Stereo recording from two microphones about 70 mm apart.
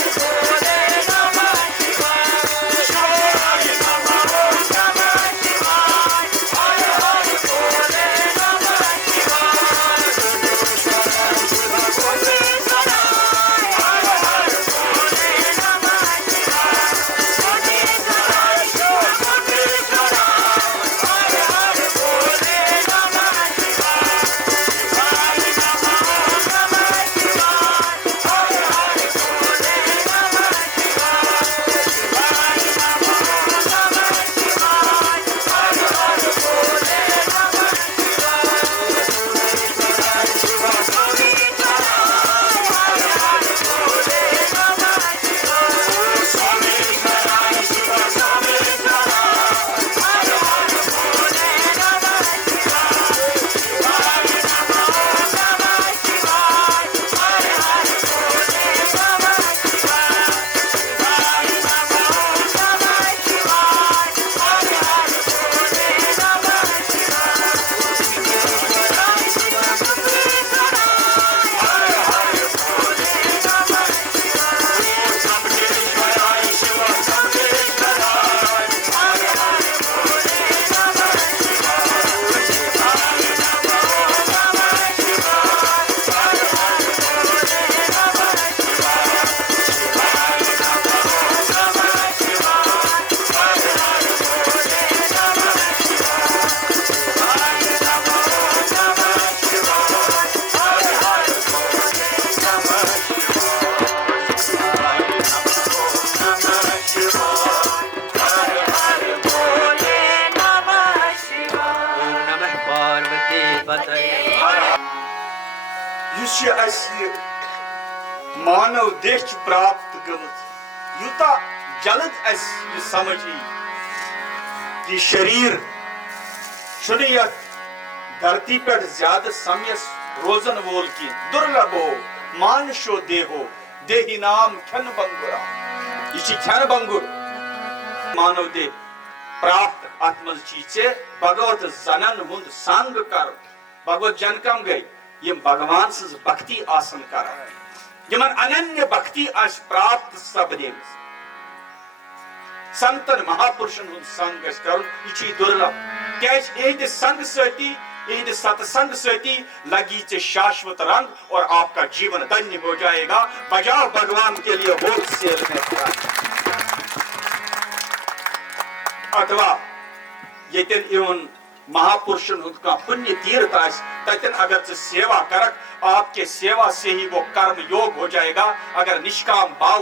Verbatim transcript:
मानव देश प्राप्त गमत यूता जल्द अस समझ कि शरीर धरती पर ज्यादा समय रोजन वोल की दुर्लभ हो मान शो देहो देही नाम खन बंगुरा ये खन बंगुर मानव दे प्राप्त आत्मज चीचे भगवत जनन हुंद संग कर भगवत जन कम गई ये भगवान से भक्ति आसन कर यमन अनन्य भक्ति आस प्राप्त सबने संतन महापुरुषन हुंद संग कर ये दुर्लभ क्या एहद संग सती एहद सत्संग सती लगी चे शाश्वत रंग और आपका जीवन धन्य हो जाएगा। बजाओ भगवान के लिए होलसेल में अथवा ये महापुरुषन हुंद का पुण्य तीर्थ तथन अगर से सेवा करक आपके सेवा से ही वो कर्म योग हो जाएगा। अगर निष्काम भाव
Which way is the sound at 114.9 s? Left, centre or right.
Centre.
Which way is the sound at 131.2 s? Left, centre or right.
Centre.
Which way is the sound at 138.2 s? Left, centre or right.
Right.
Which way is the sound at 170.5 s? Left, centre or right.
Right.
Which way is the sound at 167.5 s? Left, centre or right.
Right.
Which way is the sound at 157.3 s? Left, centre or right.
Right.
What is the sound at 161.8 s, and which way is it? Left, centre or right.
Speech, right.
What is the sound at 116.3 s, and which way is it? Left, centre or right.
Speech, right.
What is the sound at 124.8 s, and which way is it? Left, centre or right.
Speech, right.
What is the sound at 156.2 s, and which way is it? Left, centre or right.
A man's voice, right.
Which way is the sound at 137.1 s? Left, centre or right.
Centre.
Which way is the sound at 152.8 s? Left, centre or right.
Right.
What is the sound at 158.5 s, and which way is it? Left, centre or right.
Speech, right.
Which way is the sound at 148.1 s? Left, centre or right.
Right.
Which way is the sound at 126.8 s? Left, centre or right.
Right.